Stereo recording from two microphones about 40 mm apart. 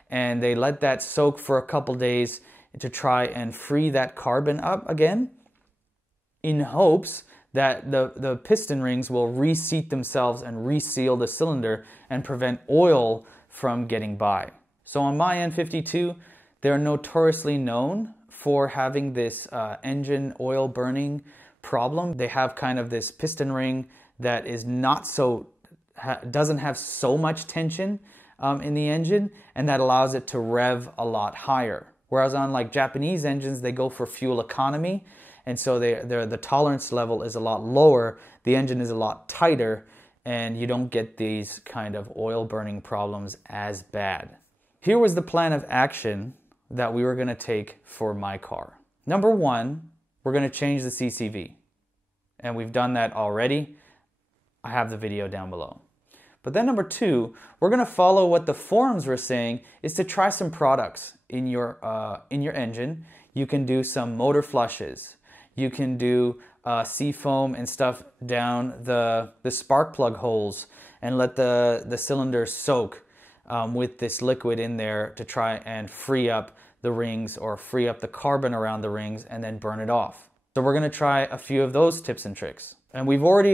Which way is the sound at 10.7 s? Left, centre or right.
Left.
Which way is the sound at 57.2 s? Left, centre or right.
Left.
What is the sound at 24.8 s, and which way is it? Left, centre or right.
Speech, left.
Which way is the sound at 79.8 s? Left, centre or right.
Left.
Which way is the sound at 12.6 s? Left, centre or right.
Left.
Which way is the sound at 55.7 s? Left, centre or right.
Left.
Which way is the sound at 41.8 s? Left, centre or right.
Left.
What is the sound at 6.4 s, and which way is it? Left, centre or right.
Speech, left.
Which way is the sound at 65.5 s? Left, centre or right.
Left.